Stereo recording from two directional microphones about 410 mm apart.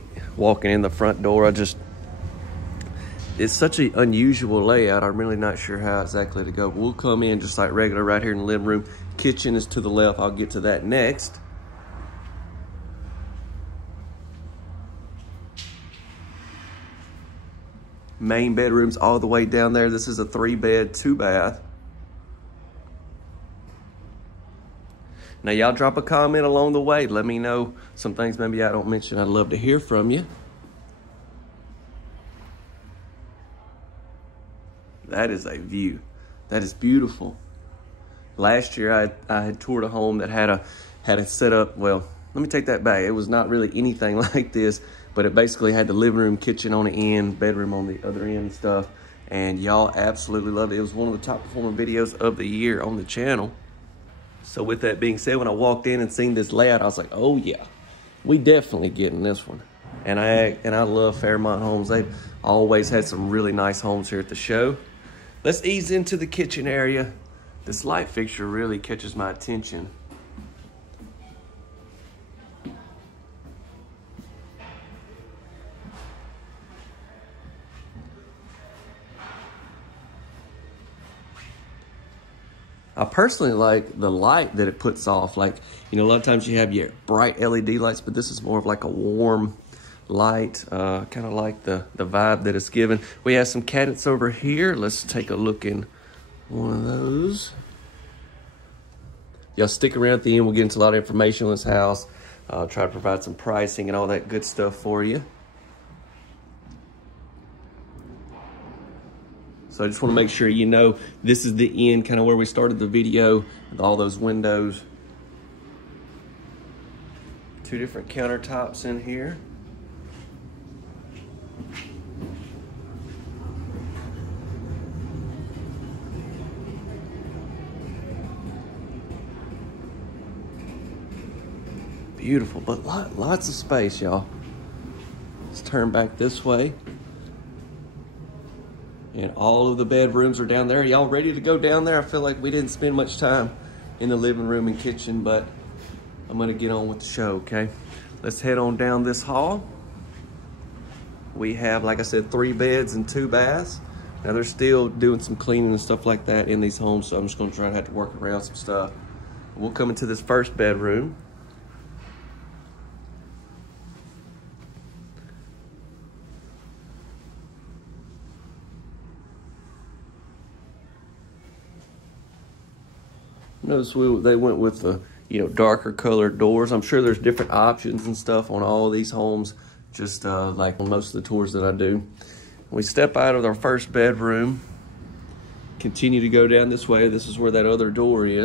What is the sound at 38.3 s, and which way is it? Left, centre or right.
Speech, centre.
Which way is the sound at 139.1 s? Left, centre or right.
Centre.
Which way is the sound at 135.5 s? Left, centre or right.
Centre.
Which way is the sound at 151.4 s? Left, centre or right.
Centre.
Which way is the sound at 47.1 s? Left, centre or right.
Centre.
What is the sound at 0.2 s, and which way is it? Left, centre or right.
Speech, centre.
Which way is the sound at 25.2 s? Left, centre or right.
Centre.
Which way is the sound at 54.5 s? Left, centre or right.
Centre.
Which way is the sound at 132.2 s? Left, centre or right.
Centre.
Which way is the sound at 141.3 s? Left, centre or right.
Centre.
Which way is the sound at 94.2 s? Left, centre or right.
Centre.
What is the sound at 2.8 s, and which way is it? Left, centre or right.
Speech, centre.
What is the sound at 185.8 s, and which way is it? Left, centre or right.
Speech, centre.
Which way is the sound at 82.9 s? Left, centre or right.
Centre.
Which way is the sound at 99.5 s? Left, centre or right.
Centre.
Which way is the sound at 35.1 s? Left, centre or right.
Centre.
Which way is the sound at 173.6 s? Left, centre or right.
Centre.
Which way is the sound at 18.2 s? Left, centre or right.
Centre.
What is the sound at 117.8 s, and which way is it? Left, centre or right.
Speech, centre.